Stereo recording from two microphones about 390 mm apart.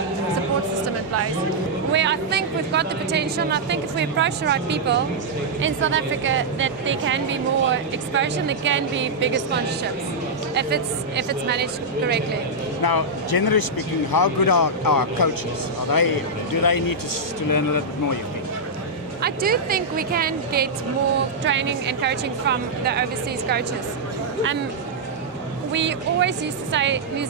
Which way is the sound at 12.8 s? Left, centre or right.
Left.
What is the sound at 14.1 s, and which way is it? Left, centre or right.
Speech, left.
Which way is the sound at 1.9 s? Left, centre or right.
Right.